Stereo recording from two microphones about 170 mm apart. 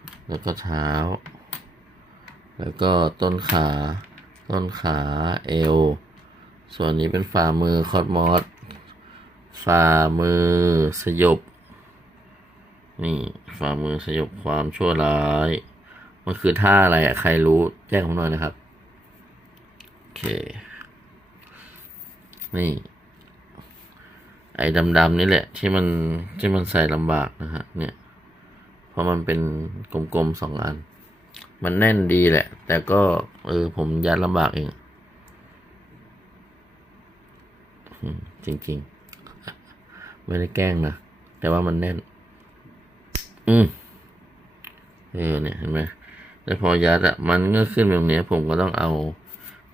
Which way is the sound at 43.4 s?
10° right (ahead or behind).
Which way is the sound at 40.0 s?
15° right (ahead or behind).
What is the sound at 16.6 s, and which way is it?
Speech, 10° right (ahead or behind).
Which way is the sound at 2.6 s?
25° right (ahead or behind).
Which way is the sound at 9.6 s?
15° right (ahead or behind).